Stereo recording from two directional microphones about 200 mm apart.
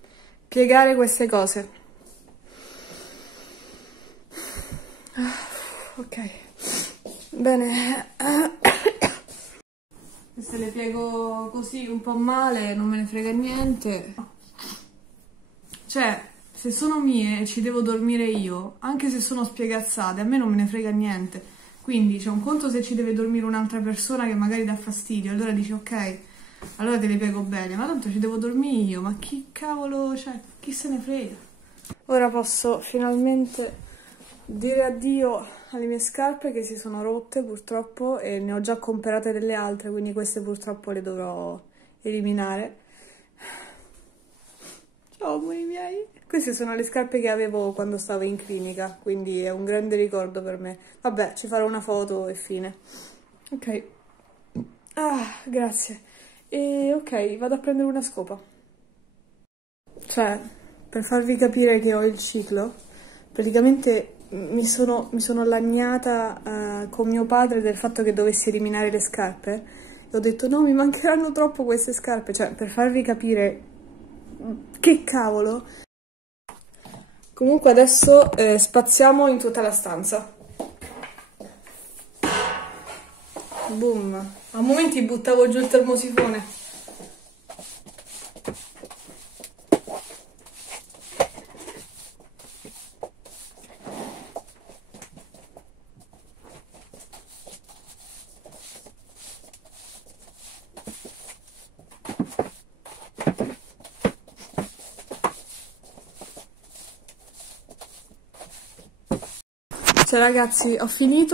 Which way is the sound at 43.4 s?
10° left (ahead or behind).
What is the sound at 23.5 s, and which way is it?
A woman's voice, 5° left (ahead or behind).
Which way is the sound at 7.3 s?
20° left (ahead or behind).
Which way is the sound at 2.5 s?
25° left (ahead or behind).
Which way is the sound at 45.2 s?
10° left (ahead or behind).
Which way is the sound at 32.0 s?
15° left (ahead or behind).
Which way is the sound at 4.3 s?
20° left (ahead or behind).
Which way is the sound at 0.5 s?
15° left (ahead or behind).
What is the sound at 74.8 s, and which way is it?
A woman's voice, 10° left (ahead or behind).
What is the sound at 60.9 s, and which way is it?
A woman's voice, 15° left (ahead or behind).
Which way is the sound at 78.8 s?
25° left (ahead or behind).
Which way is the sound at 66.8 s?
15° left (ahead or behind).